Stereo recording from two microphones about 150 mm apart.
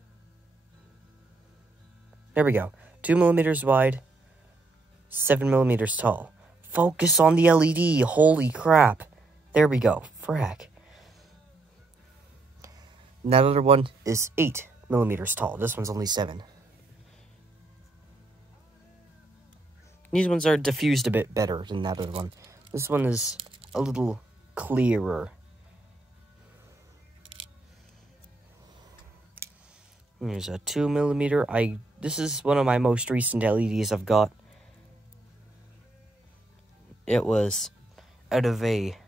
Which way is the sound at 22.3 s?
20° right (ahead or behind).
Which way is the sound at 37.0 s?
5° left (ahead or behind).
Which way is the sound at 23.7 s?
5° right (ahead or behind).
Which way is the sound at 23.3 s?
35° right (ahead or behind).